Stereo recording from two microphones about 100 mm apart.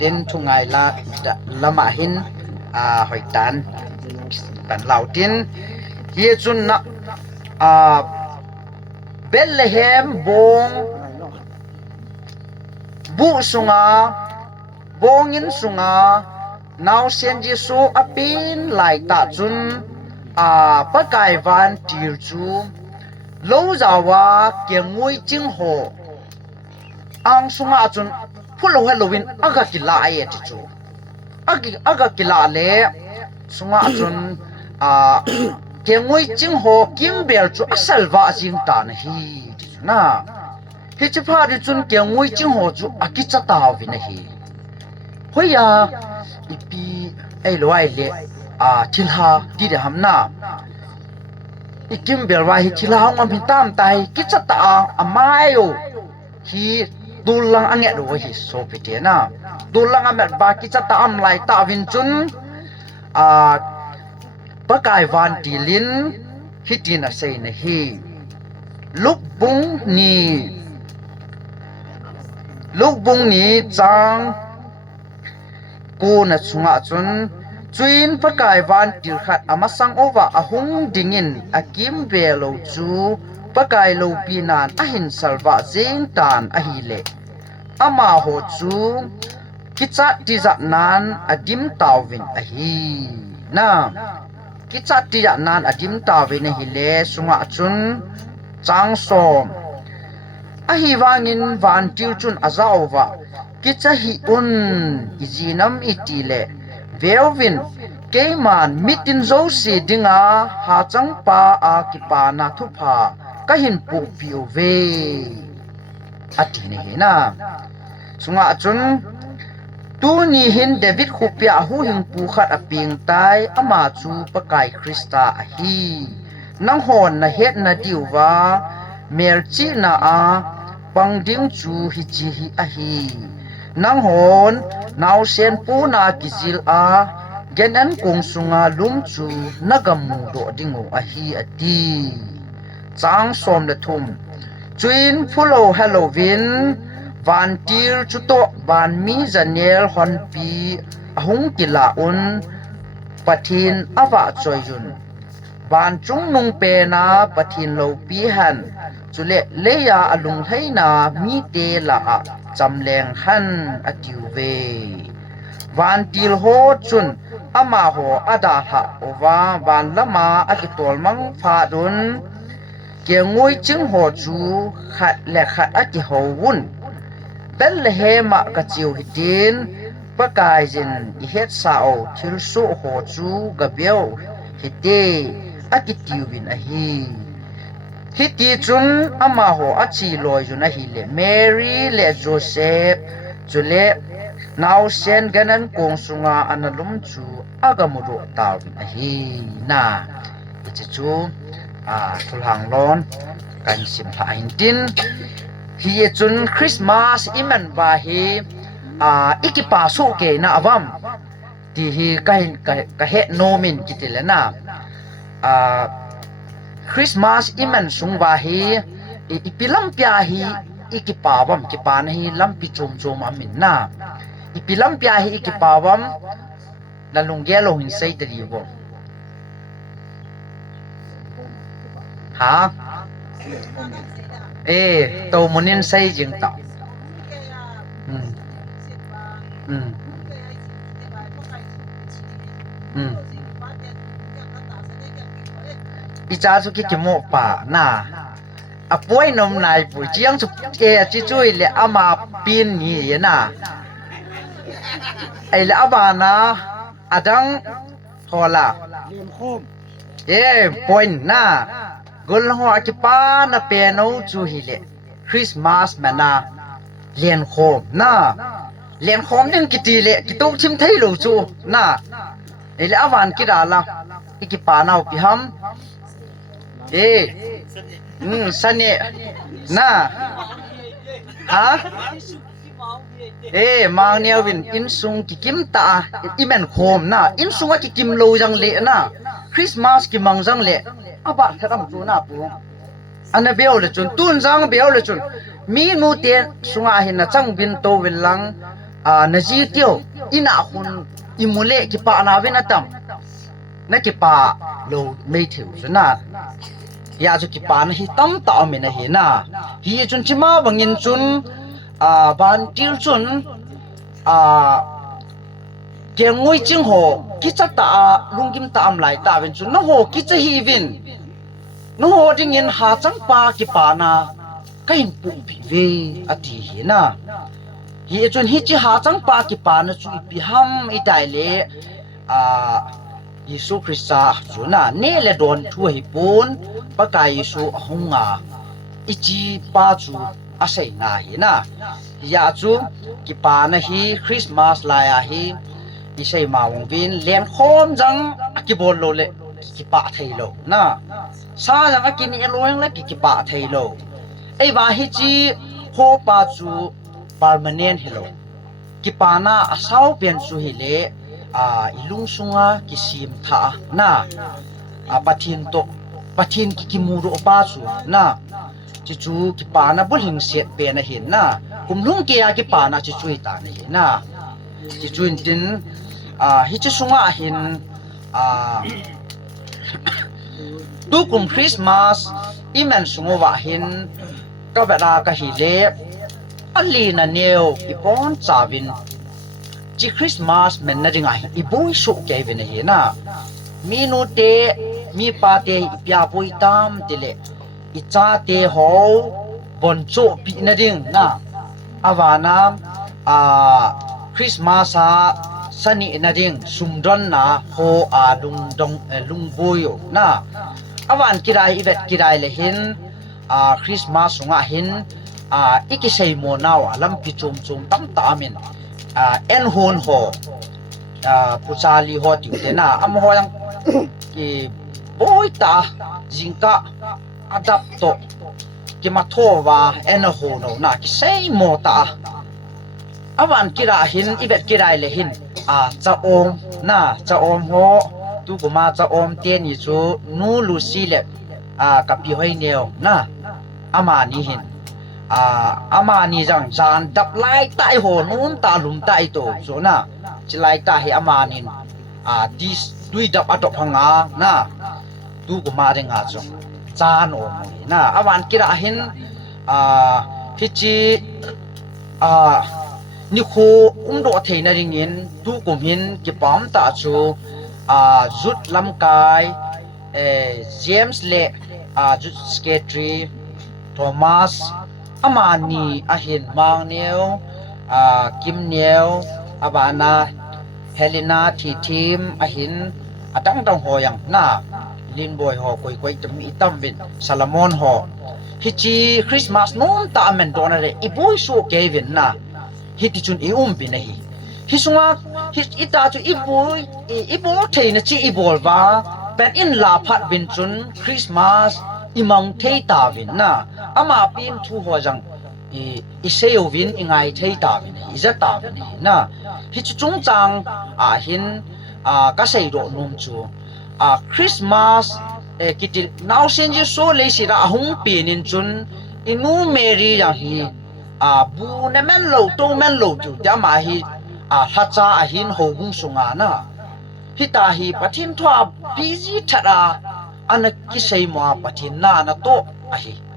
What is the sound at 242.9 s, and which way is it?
Music, 35° right (ahead or behind).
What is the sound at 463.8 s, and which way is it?
Speech, 50° right (ahead or behind).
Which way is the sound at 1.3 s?
45° right (ahead or behind).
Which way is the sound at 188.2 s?
35° right (ahead or behind).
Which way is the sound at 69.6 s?
35° right (ahead or behind).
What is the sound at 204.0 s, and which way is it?
Speech, 35° right (ahead or behind).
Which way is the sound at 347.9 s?
60° right (ahead or behind).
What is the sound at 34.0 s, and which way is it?
Speech, 35° right (ahead or behind).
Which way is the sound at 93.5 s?
35° right (ahead or behind).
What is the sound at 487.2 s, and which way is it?
Speech, 50° right (ahead or behind).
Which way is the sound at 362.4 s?
55° right (ahead or behind).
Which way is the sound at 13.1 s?
35° right (ahead or behind).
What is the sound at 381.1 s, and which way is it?
Speech, 55° right (ahead or behind).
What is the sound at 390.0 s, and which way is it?
Speech, 60° right (ahead or behind).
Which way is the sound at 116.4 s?
35° right (ahead or behind).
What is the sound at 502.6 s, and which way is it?
Speech, 60° right (ahead or behind).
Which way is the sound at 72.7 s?
40° right (ahead or behind).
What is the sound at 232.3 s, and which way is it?
Speech, 40° right (ahead or behind).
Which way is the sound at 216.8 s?
35° right (ahead or behind).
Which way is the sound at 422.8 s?
55° right (ahead or behind).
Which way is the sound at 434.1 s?
40° right (ahead or behind).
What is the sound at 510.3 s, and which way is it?
A man's voice, 55° right (ahead or behind).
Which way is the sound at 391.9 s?
50° right (ahead or behind).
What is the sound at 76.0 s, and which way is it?
Speech, 40° right (ahead or behind).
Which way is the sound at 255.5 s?
35° right (ahead or behind).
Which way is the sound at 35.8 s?
40° right (ahead or behind).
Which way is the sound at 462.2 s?
65° right (ahead or behind).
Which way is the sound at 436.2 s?
70° right (ahead or behind).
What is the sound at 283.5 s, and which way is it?
Speech, 40° right (ahead or behind).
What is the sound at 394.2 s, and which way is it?
Speech, 55° right (ahead or behind).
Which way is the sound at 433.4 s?
60° right (ahead or behind).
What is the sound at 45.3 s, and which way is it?
Speech, 35° right (ahead or behind).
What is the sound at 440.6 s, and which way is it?
A man's voice, 60° right (ahead or behind).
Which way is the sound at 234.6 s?
35° right (ahead or behind).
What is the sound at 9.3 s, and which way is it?
Speech, 40° right (ahead or behind).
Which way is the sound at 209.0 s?
40° right (ahead or behind).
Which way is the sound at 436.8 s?
60° right (ahead or behind).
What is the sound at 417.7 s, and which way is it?
Speech, 60° right (ahead or behind).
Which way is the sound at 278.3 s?
40° right (ahead or behind).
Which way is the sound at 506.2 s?
65° right (ahead or behind).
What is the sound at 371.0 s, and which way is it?
Speech, 65° right (ahead or behind).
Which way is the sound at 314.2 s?
60° right (ahead or behind).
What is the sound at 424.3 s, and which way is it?
Speech, 55° right (ahead or behind).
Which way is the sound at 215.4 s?
35° right (ahead or behind).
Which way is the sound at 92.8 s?
40° right (ahead or behind).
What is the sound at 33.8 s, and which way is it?
Speech, 55° right (ahead or behind).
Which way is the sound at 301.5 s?
40° right (ahead or behind).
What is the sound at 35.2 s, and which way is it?
Speech, 65° right (ahead or behind).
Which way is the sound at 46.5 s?
40° right (ahead or behind).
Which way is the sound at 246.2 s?
40° right (ahead or behind).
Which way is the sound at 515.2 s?
50° right (ahead or behind).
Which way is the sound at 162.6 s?
35° right (ahead or behind).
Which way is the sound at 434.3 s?
70° right (ahead or behind).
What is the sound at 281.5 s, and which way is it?
Speech, 35° right (ahead or behind).